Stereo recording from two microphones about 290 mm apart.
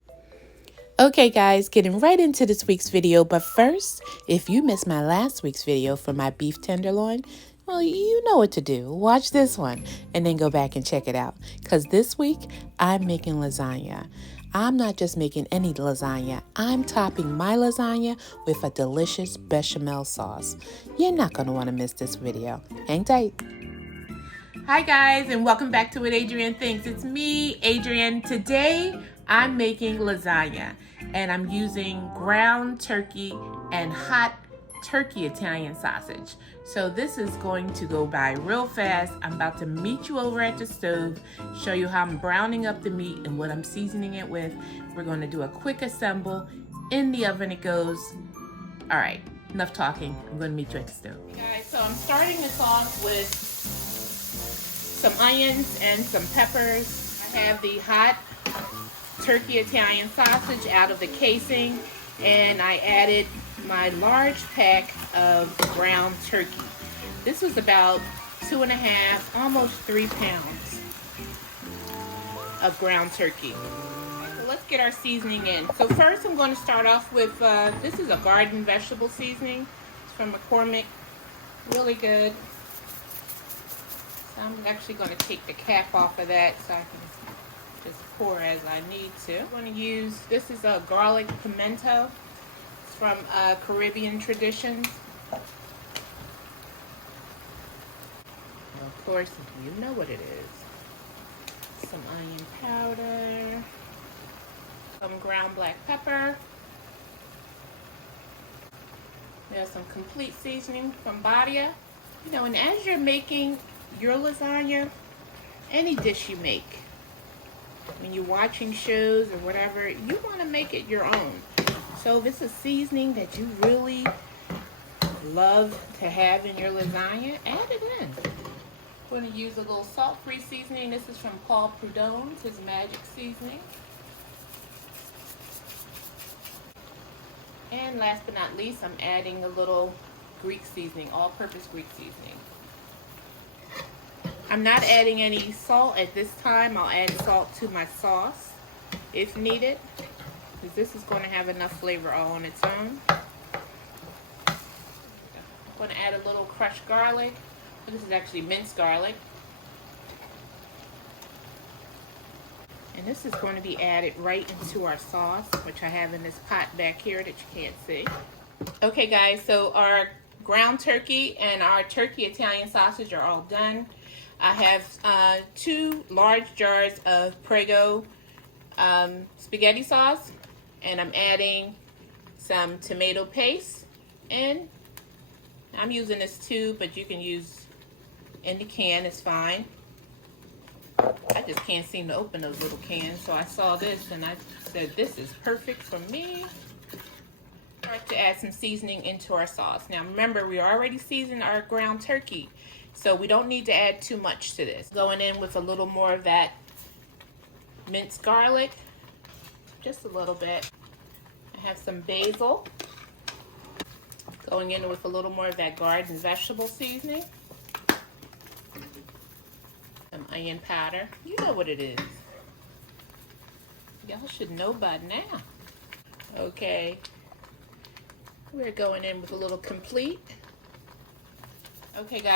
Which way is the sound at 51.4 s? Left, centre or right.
Left.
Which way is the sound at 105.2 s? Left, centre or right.
Left.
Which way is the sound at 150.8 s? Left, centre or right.
Left.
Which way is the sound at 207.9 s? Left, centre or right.
Left.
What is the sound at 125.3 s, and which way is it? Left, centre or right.
Speech, left.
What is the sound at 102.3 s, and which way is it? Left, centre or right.
Speech, left.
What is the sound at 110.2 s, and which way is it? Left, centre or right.
Speech, left.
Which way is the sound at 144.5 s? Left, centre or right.
Left.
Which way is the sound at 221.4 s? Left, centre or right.
Left.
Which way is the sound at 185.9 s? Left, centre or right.
Left.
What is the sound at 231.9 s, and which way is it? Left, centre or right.
Speech, left.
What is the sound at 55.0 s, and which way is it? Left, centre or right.
Speech, left.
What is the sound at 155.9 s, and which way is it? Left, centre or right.
A woman's voice, left.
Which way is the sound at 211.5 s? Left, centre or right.
Left.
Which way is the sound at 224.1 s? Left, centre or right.
Left.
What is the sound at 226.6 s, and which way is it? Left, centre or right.
Speech, left.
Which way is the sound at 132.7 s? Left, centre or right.
Left.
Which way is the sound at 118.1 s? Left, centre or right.
Left.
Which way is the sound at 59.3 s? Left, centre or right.
Left.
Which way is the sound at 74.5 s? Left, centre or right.
Left.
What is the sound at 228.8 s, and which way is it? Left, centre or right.
Speech, left.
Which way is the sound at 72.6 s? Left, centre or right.
Left.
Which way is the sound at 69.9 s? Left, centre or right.
Left.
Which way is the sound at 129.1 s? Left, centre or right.
Left.